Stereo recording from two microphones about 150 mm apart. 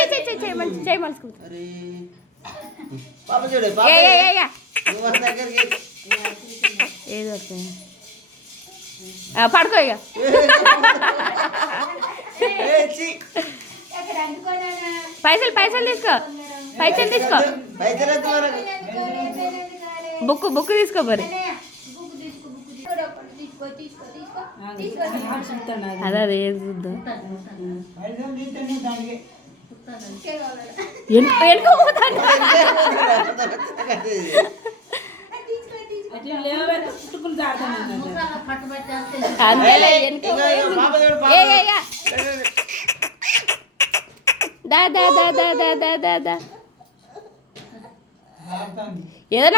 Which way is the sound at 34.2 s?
15° left (ahead or behind).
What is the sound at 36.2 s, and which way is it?
A woman's voice, 30° left (ahead or behind).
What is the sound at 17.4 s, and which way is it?
Speech, 55° right (ahead or behind).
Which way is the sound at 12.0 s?
60° right (ahead or behind).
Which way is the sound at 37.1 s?
30° left (ahead or behind).